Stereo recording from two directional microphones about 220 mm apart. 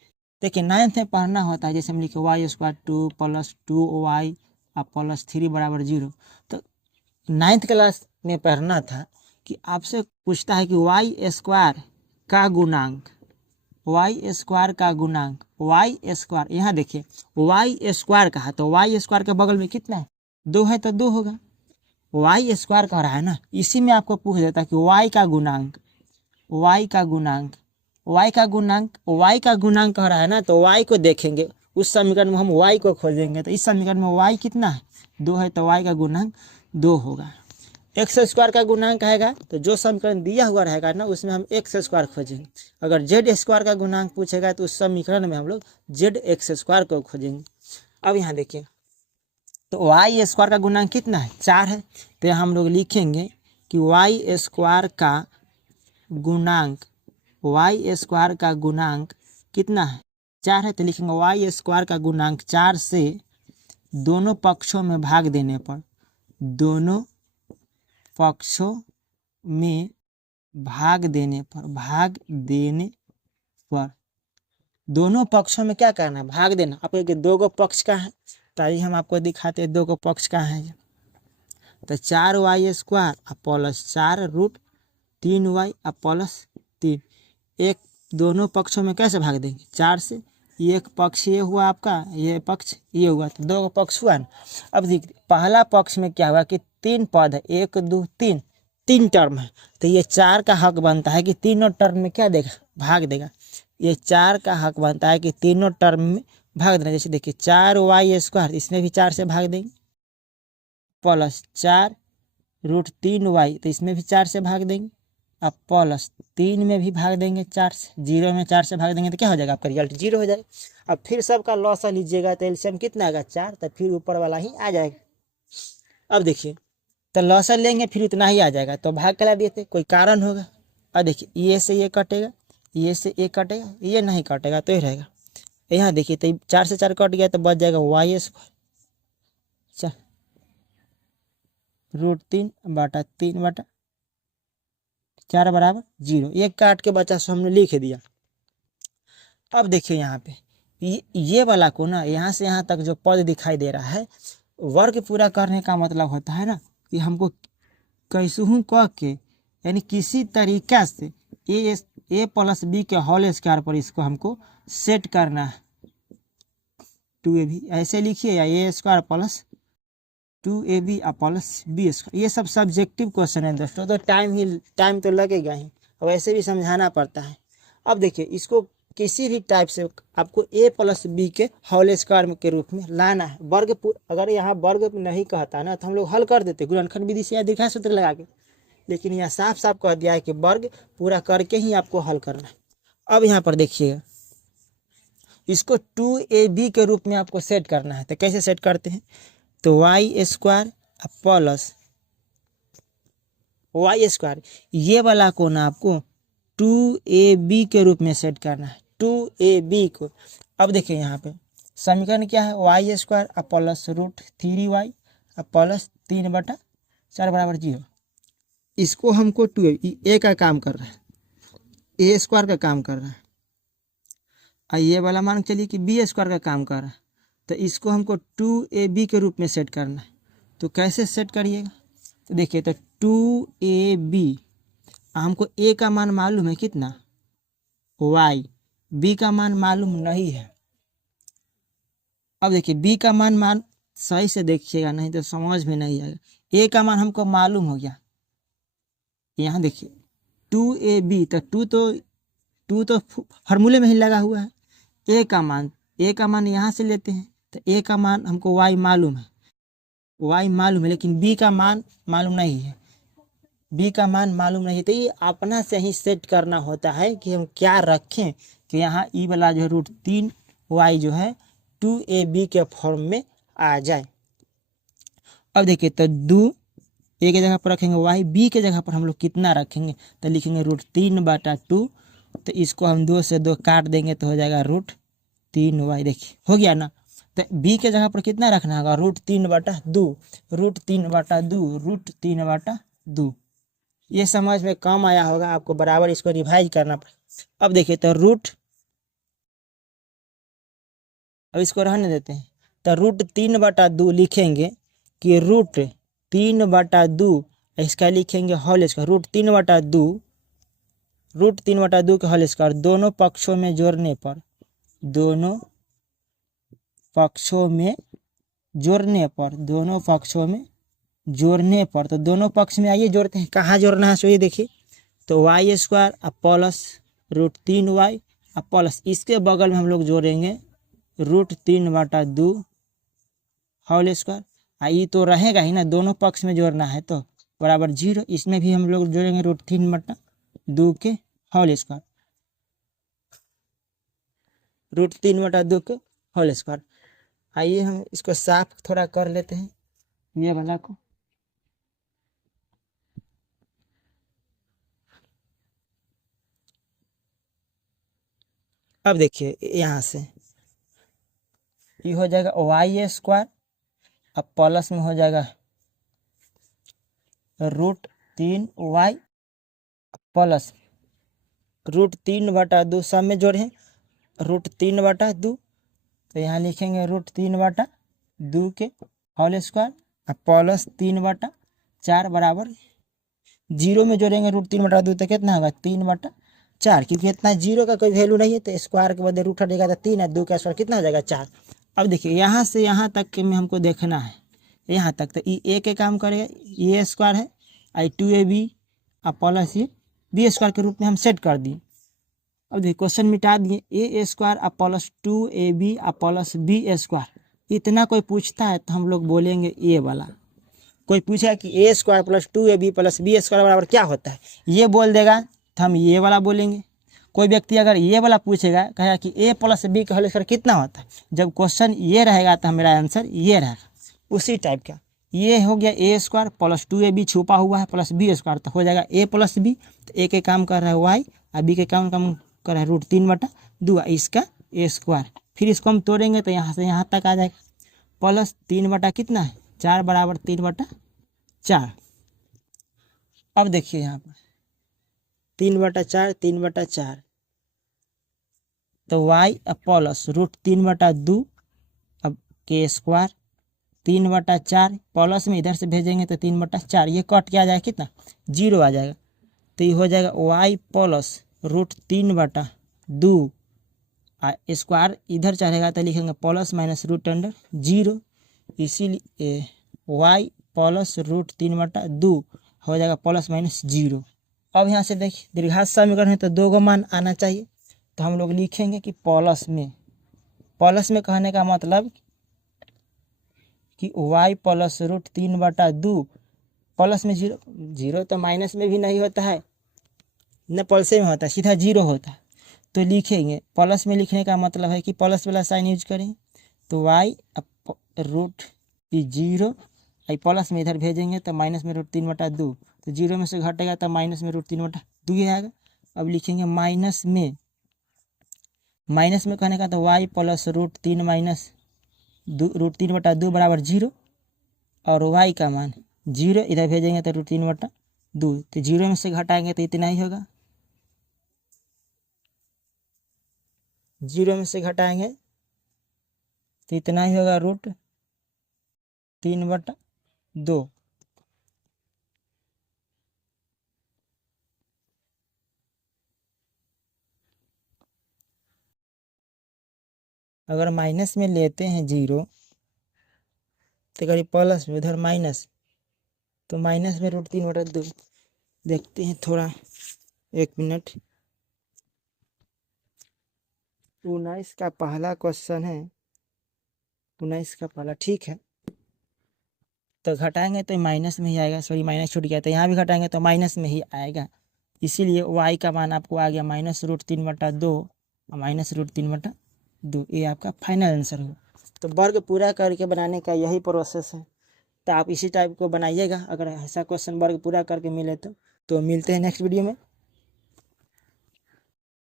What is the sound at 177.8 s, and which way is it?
A woman's voice, 45° right (ahead or behind).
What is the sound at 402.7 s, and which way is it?
Speech, 45° right (ahead or behind).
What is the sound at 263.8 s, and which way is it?
Speech, 55° right (ahead or behind).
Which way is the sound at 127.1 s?
45° right (ahead or behind).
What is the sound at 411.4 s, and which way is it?
Speech, 40° right (ahead or behind).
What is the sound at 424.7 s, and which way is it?
Speech, 30° right (ahead or behind).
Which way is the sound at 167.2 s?
50° right (ahead or behind).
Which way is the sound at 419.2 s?
55° right (ahead or behind).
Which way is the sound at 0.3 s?
60° right (ahead or behind).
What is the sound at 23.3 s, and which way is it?
Speech, 55° right (ahead or behind).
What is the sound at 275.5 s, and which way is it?
Speech, 50° right (ahead or behind).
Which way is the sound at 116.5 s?
50° right (ahead or behind).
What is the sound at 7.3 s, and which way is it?
Speech, 60° right (ahead or behind).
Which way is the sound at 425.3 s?
45° right (ahead or behind).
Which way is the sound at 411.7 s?
55° right (ahead or behind).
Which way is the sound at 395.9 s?
55° right (ahead or behind).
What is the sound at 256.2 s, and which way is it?
Speech, 50° right (ahead or behind).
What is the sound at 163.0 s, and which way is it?
A woman's voice, 50° right (ahead or behind).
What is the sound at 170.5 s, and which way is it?
A woman's voice, 50° right (ahead or behind).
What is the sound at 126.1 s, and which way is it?
Speech, 55° right (ahead or behind).